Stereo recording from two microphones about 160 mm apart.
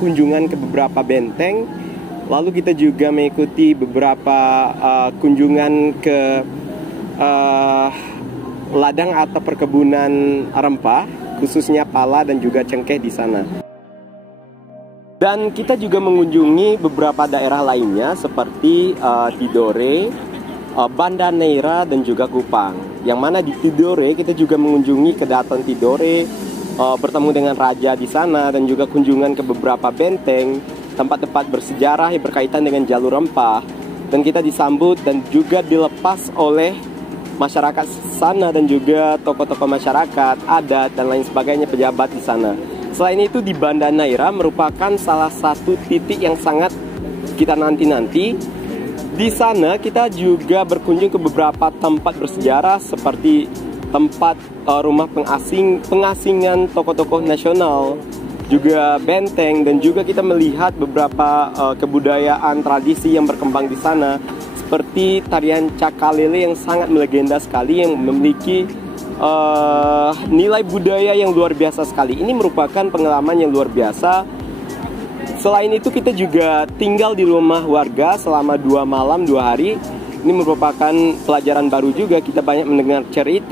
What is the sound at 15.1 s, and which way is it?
Speech, 25° right (ahead or behind).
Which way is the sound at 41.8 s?
30° right (ahead or behind).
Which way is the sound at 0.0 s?
70° right (ahead or behind).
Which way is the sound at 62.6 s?
35° right (ahead or behind).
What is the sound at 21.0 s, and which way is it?
Speech, 30° right (ahead or behind).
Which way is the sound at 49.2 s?
40° right (ahead or behind).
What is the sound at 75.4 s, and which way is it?
Speech, 35° right (ahead or behind).